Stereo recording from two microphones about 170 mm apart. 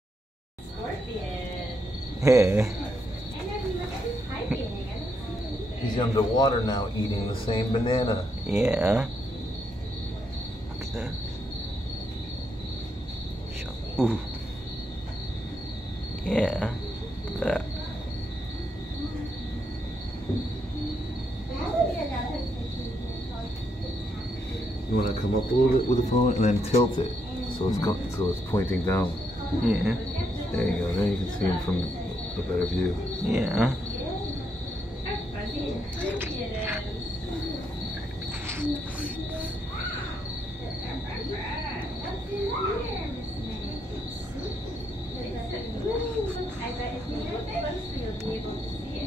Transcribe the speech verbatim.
Hey. He's underwater now, eating the same banana. Yeah. Look at that. Ooh. Yeah. Look at that. You want to come up a little bit with the phone and then tilt it so it's mm-hmm. so it's pointing down. Yeah. There you go. Then you can see him from the better view. Yeah. I bet if you look closely, you'll be able to see it.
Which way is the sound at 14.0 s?
5° left (ahead or behind).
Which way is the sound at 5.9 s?
25° left (ahead or behind).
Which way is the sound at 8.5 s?
5° right (ahead or behind).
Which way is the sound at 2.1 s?
20° right (ahead or behind).